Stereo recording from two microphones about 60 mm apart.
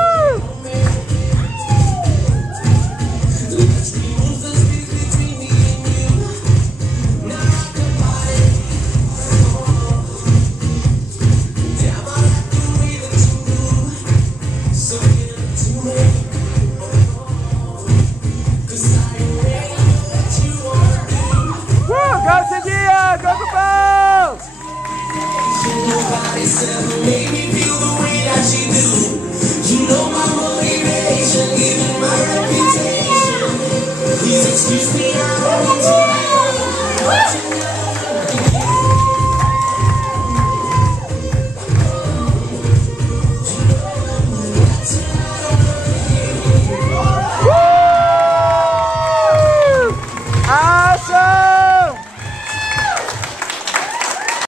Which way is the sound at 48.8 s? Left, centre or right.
Right.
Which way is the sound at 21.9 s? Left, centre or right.
Centre.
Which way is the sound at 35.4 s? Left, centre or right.
Centre.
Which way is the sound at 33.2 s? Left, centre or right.
Centre.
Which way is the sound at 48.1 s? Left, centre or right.
Centre.